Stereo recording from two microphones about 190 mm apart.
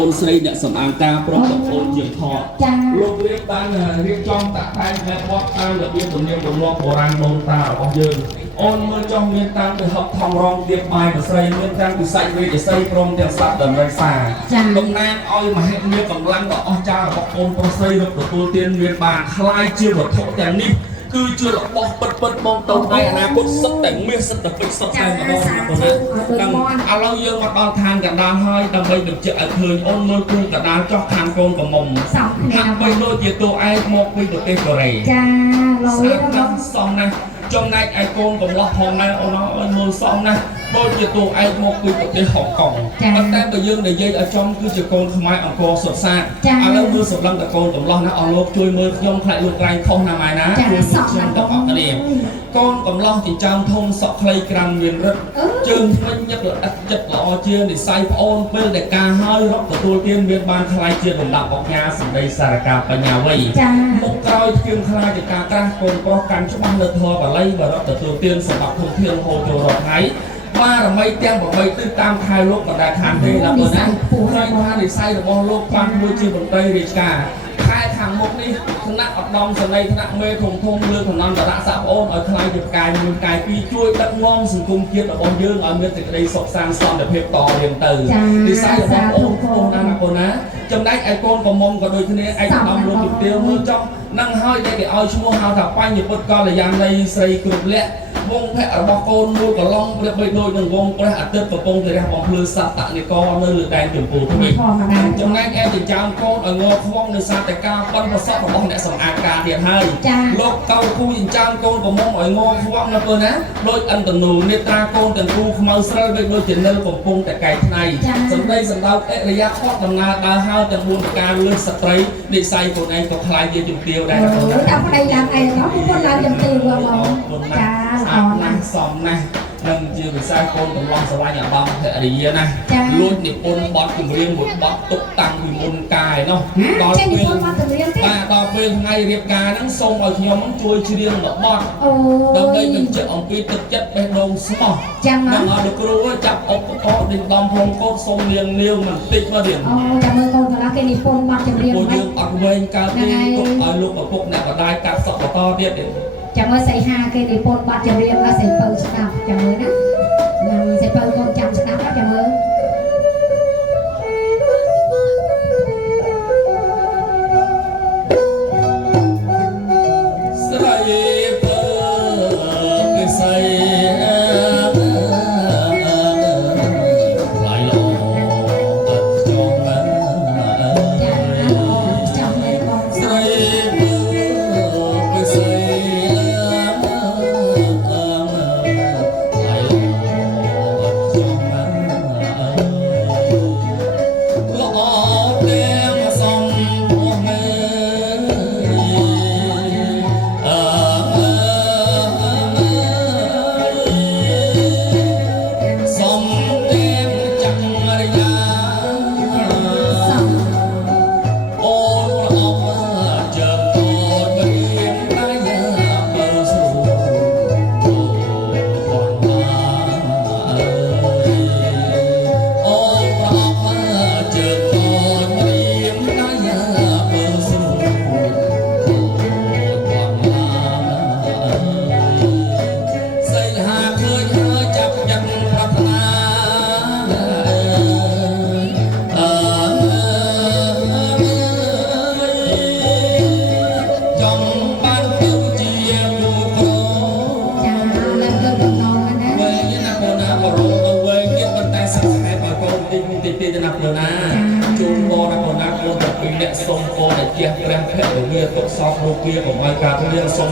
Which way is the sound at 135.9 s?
50° left (ahead or behind).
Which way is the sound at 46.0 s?
55° left (ahead or behind).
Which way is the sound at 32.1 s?
40° left (ahead or behind).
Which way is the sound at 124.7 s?
50° left (ahead or behind).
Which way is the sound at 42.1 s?
55° left (ahead or behind).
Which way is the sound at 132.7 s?
50° left (ahead or behind).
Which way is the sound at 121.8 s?
50° left (ahead or behind).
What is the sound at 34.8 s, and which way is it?
Speech, 40° left (ahead or behind).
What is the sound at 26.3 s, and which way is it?
Speech, 55° left (ahead or behind).